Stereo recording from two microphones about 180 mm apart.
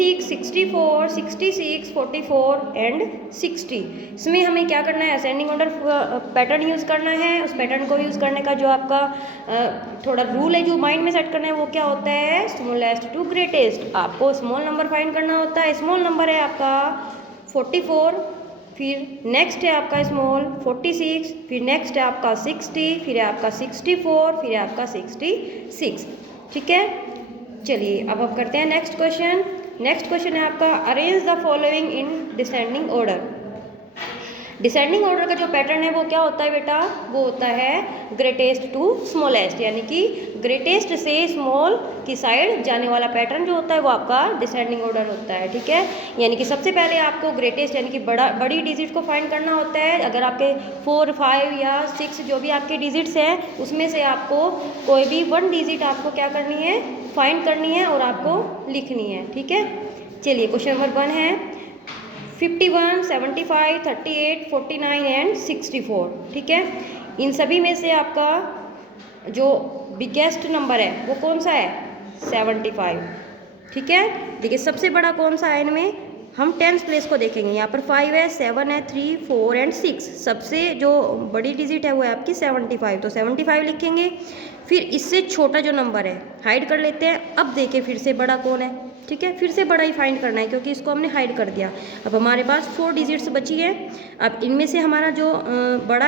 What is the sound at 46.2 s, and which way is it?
A woman's voice, 35° right (ahead or behind).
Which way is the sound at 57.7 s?
45° right (ahead or behind).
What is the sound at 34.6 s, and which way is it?
A woman's voice, 50° right (ahead or behind).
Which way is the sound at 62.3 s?
50° right (ahead or behind).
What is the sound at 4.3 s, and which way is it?
A woman's voice, 55° right (ahead or behind).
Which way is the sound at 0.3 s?
50° right (ahead or behind).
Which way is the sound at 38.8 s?
40° right (ahead or behind).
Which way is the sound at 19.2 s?
50° right (ahead or behind).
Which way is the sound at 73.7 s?
55° right (ahead or behind).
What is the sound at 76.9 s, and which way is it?
A woman's voice, 70° right (ahead or behind).